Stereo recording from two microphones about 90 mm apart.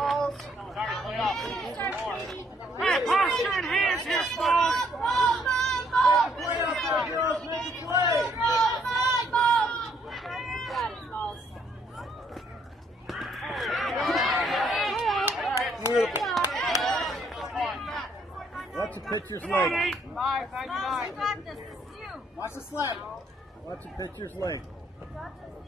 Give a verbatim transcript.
Hey, posture and hands here, Smalls. Play out there, girls. Make a play. Got it, Smalls. Watch the pitcher's leg. Watch the slap. Watch the pitcher's leg.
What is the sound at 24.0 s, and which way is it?
Speech, 45° left (ahead or behind).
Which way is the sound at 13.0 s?
Centre (ahead or behind).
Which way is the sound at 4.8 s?
Centre (ahead or behind).